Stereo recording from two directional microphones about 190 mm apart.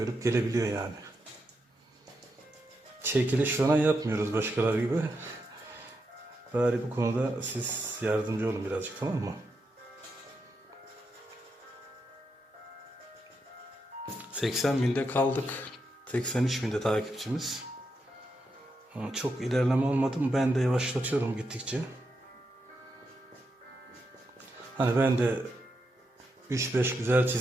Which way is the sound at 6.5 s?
10° right (ahead or behind).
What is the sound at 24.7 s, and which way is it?
Speech, 10° right (ahead or behind).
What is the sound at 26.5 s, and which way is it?
Speech, 10° right (ahead or behind).